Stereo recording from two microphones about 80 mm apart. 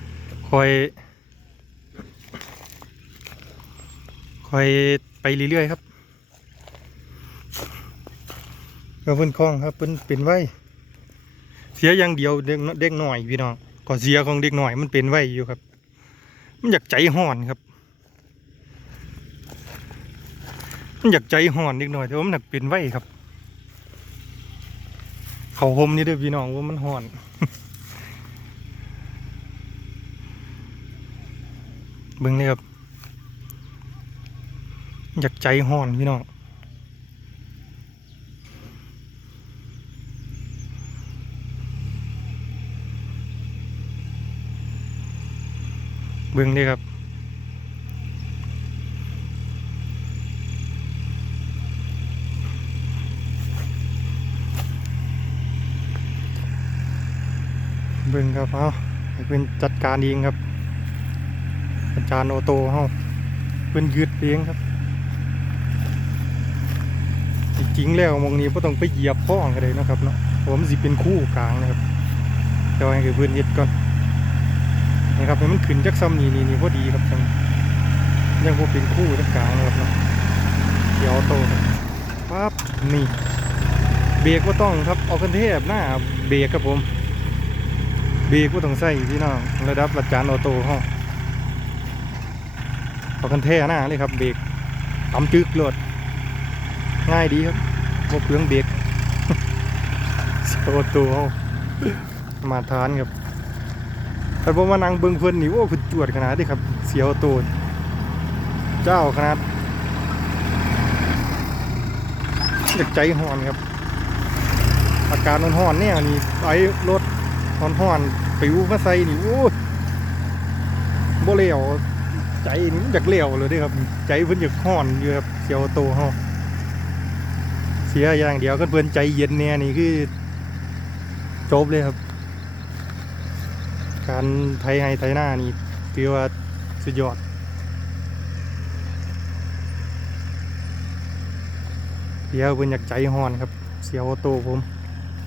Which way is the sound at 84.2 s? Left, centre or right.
Centre.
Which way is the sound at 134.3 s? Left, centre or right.
Centre.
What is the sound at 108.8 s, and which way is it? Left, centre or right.
Speech, centre.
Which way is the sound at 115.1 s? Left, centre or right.
Centre.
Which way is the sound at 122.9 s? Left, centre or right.
Centre.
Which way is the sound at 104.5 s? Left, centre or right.
Centre.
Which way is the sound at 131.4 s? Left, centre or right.
Left.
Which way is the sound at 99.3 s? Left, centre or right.
Centre.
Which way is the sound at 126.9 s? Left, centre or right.
Centre.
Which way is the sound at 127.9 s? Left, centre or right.
Centre.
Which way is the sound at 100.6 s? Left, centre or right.
Right.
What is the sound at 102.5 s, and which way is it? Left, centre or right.
Speech, centre.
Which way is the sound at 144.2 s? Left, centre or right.
Centre.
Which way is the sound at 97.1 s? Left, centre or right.
Centre.